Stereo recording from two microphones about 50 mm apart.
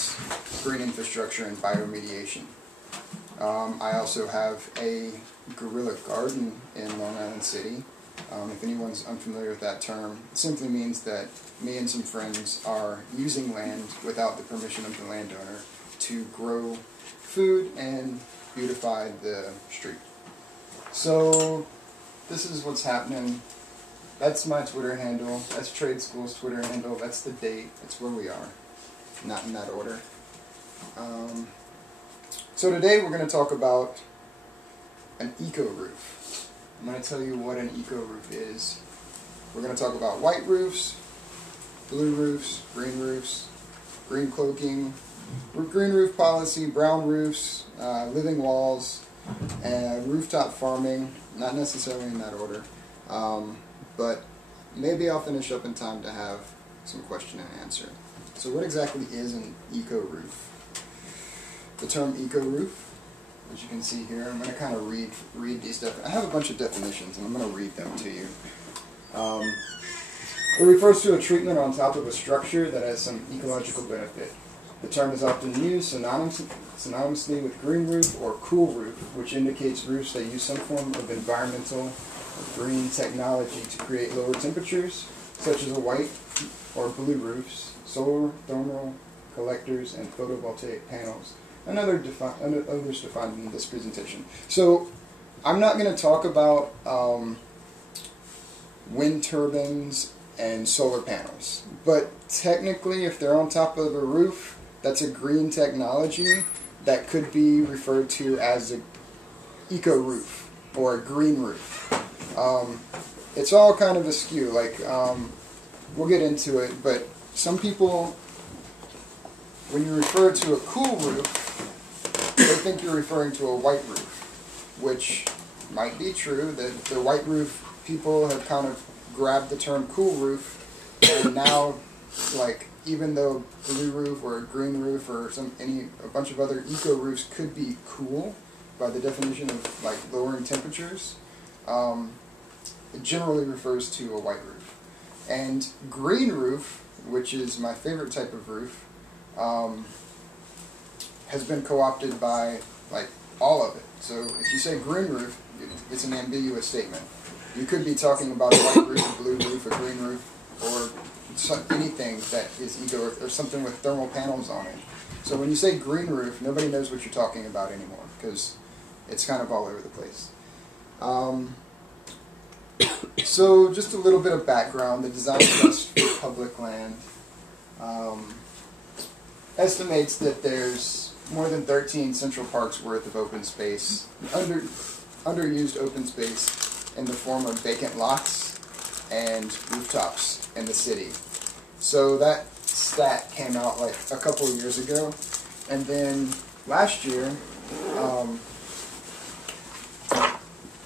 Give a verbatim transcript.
green infrastructure and bioremediation. Um, I also have a guerrilla garden in Long Island City. Um, if anyone's unfamiliar with that term, it simply means that me and some friends are using land without the permission of the landowner to grow food and beautify the street. So this is what's happening. That's my Twitter handle. That's Trade School's Twitter handle. That's the date. That's where we are. Not in that order. Um, so today we're going to talk about an eco roof. I'm going to tell you what an eco roof is. We're going to talk about white roofs, blue roofs, green roofs, green cloaking, green roof policy, brown roofs, uh, living walls, and rooftop farming. Not necessarily in that order, um, but maybe I'll finish up in time to have some question and answer. So what exactly is an eco roof? The term eco roof, as you can see here, I'm going to kind of read read these stuff. I have a bunch of definitions, and I'm going to read them to you. Um, it refers to a treatment on top of a structure that has some ecological benefit. The term is often used synonymous, synonymously with green roof or cool roof, which indicates roofs that use some form of environmental or green technology to create lower temperatures, such as a white or blue roofs, solar thermal collectors, and photovoltaic panels. And other defi others defined in this presentation. So I'm not going to talk about um, wind turbines and solar panels, but technically if they're on top of a roof, that's a green technology that could be referred to as an eco roof or a green roof. Um, it's all kind of askew. Like um, we'll get into it, but some people, when you refer to a cool roof, they think you're referring to a white roof, which might be true. That the white roof people have kind of grabbed the term cool roof, and now, like, even though blue roof or a green roof or some any a bunch of other eco roofs could be cool by the definition of like lowering temperatures, um, it generally refers to a white roof. And green roof, which is my favorite type of roof, um, has been co-opted by like all of it. So if you say green roof, it's an ambiguous statement. You could be talking about a white roof, a blue roof, a green roof, or anything that is eco, or, or something with thermal panels on it. So when you say green roof, nobody knows what you're talking about anymore because it's kind of all over the place. Um, so just a little bit of background. The Design Trust for Public Land um, estimates that there's more than thirteen Central Parks worth of open space, under, underused open space in the form of vacant lots and rooftops in the city. So that stat came out like a couple of years ago, and then last year um,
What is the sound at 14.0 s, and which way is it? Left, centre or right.
Speech, centre.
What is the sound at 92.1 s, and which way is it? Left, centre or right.
Speech, centre.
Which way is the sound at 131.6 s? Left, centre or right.
Centre.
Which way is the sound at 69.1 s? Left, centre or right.
Centre.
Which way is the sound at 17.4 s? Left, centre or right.
Centre.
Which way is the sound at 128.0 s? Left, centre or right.
Centre.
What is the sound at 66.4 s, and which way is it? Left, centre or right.
Speech, centre.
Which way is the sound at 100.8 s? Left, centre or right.
Centre.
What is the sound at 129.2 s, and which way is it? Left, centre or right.
Speech, centre.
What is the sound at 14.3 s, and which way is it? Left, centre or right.
Speech, centre.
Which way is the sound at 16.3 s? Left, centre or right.
Centre.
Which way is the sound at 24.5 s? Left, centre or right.
Centre.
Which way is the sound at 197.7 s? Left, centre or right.
Centre.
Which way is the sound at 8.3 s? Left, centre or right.
Centre.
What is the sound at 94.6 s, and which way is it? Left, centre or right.
Speech, centre.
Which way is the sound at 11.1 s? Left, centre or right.
Centre.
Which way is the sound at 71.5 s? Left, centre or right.
Centre.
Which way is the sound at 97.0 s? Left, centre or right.
Centre.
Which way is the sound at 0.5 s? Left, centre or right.
Centre.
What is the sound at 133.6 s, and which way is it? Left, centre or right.
Speech, centre.